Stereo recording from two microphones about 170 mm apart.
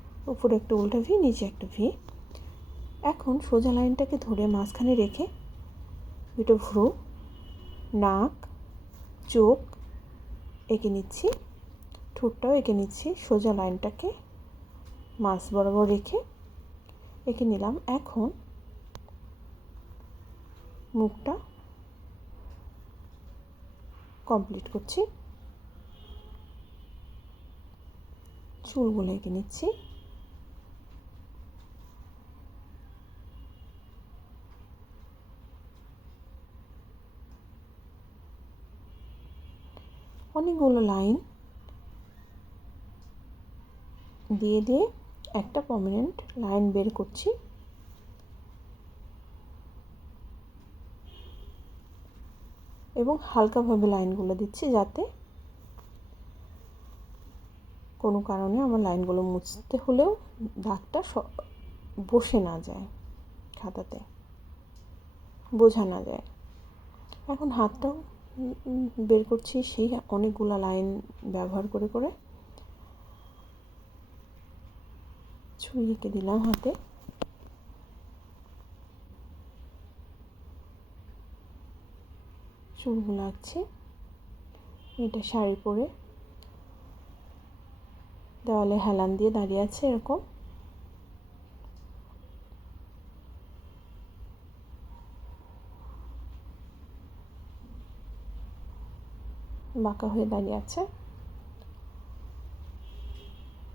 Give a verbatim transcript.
উপরে একটা উল্টা ভি, নিচে একটা ভি। এখন সোজা লাইনটাকে ধরে মাঝখানে রেখে দুটো ভ্রু, নাক, চোখ এঁকে নিচ্ছি, ঠোঁটটাও এঁকে নিচ্ছি। সোজা লাইনটাকে মাঝ বরাবর রেখে এঁকে নিলাম। এখন মুখটা কমপ্লিট করছি, চুলগুলো এঁকে নিচ্ছি। অনেকগুলো লাইন দিয়ে দিয়ে একটা পার্মানেন্ট লাইন বের করছি। এবং হালকাভাবে লাইনগুলো দিচ্ছি যাতে কোনো কারণে আমার লাইনগুলো মুছতে হলেও দাগটা বসে না যায়, খাতাতে বোঝা না যায়। এখন হাতটাও বের করছি সেই অনেকগুলো লাইন ব্যবহার করে করে। ছুরি এঁকে দিলাম হাতে। চুলগুলো আঁকছি। এটা শাড়ি পরে দেওয়ালে হেলান দিয়ে দাঁড়িয়ে আছে এরকম। বাঁকা হয়ে দাঁড়িয়ে আছে।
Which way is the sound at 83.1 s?
20° left (ahead or behind).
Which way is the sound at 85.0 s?
20° left (ahead or behind).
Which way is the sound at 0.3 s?
15° left (ahead or behind).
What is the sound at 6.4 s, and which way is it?
A woman's voice, 20° left (ahead or behind).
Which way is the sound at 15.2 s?
20° left (ahead or behind).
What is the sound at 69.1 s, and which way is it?
Speech, 20° left (ahead or behind).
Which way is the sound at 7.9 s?
15° left (ahead or behind).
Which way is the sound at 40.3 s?
20° left (ahead or behind).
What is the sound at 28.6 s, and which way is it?
A woman's voice, 20° left (ahead or behind).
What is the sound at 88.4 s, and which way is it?
A woman's voice, 25° left (ahead or behind).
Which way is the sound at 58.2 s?
20° left (ahead or behind).